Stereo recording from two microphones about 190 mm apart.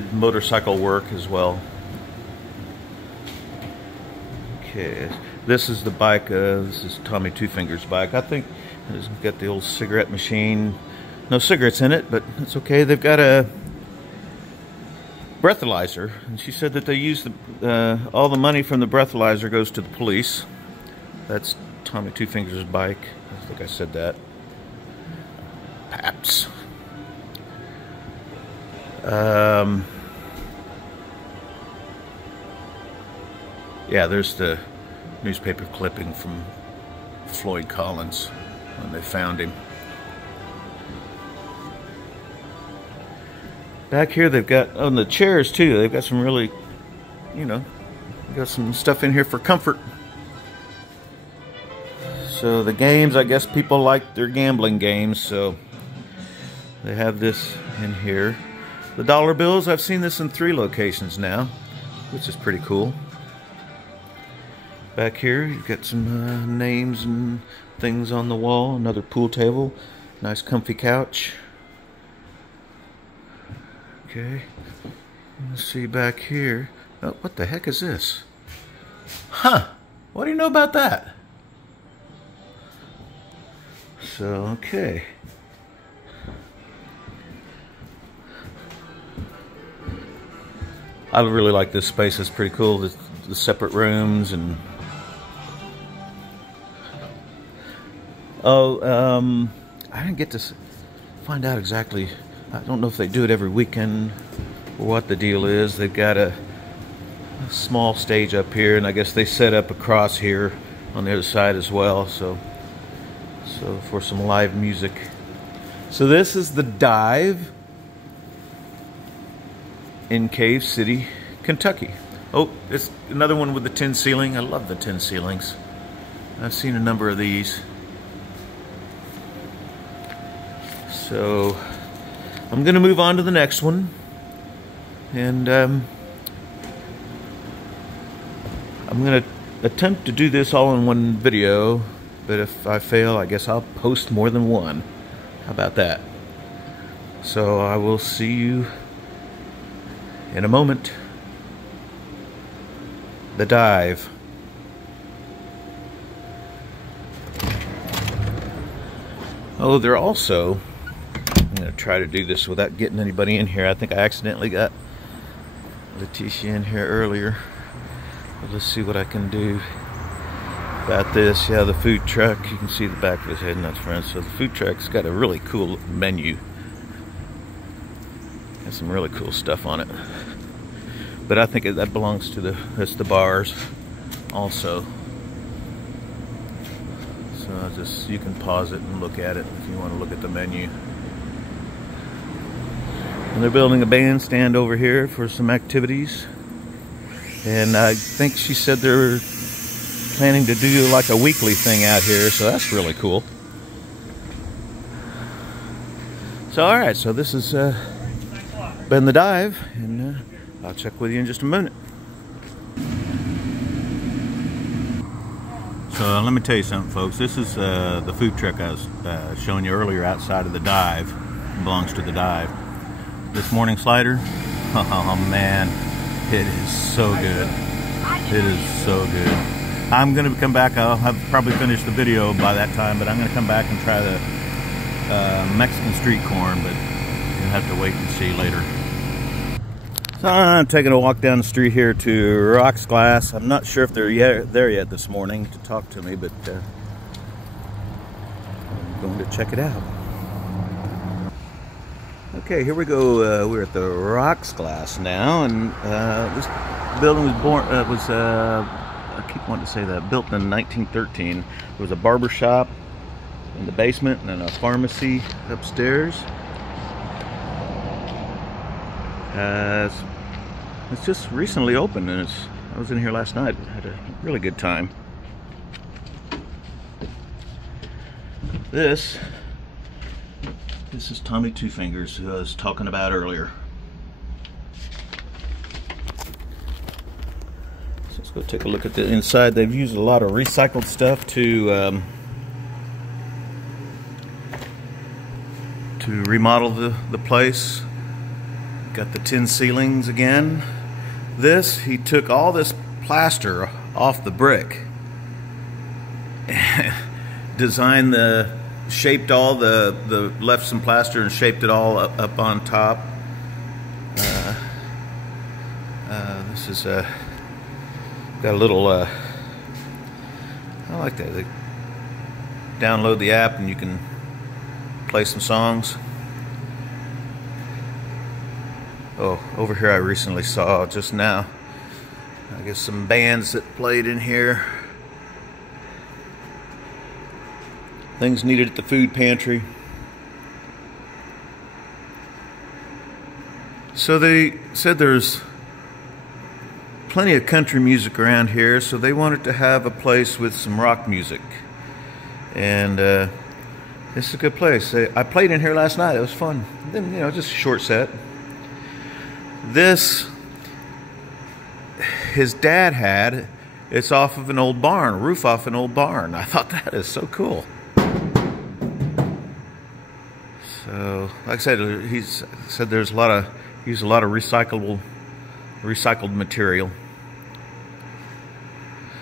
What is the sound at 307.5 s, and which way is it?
Speech, 10° left (ahead or behind).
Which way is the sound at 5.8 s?
10° left (ahead or behind).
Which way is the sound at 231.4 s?
Centre (ahead or behind).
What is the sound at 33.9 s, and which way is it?
Speech, centre (ahead or behind).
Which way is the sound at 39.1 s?
5° left (ahead or behind).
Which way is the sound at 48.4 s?
15° right (ahead or behind).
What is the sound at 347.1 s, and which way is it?
A man's voice, 15° left (ahead or behind).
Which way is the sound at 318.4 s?
10° left (ahead or behind).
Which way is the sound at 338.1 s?
25° right (ahead or behind).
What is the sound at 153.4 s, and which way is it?
Speech, 10° right (ahead or behind).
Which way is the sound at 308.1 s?
20° left (ahead or behind).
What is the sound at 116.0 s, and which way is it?
Speech, 25° right (ahead or behind).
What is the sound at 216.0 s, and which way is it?
Speech, centre (ahead or behind).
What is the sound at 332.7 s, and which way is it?
Speech, 15° right (ahead or behind).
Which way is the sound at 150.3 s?
15° right (ahead or behind).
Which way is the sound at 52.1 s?
25° right (ahead or behind).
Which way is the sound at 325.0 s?
5° left (ahead or behind).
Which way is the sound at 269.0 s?
5° right (ahead or behind).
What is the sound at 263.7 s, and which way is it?
Speech, 10° right (ahead or behind).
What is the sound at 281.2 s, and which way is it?
Speech, 30° right (ahead or behind).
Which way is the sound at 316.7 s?
5° left (ahead or behind).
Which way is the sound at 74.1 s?
5° right (ahead or behind).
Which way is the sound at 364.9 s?
10° left (ahead or behind).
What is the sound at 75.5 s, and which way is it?
Speech, 15° right (ahead or behind).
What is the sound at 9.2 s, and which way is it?
A man's voice, 5° right (ahead or behind).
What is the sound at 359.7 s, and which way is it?
Speech, centre (ahead or behind).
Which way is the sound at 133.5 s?
10° right (ahead or behind).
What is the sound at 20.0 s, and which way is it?
Speech, centre (ahead or behind).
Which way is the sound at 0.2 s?
10° left (ahead or behind).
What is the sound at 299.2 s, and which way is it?
Speech, 15° left (ahead or behind).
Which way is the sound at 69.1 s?
20° right (ahead or behind).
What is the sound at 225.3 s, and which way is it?
Speech, 15° left (ahead or behind).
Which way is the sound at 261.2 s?
10° right (ahead or behind).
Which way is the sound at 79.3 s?
Centre (ahead or behind).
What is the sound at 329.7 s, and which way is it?
Speech, centre (ahead or behind).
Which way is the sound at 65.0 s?
10° right (ahead or behind).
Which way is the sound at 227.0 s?
5° left (ahead or behind).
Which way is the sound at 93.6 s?
15° right (ahead or behind).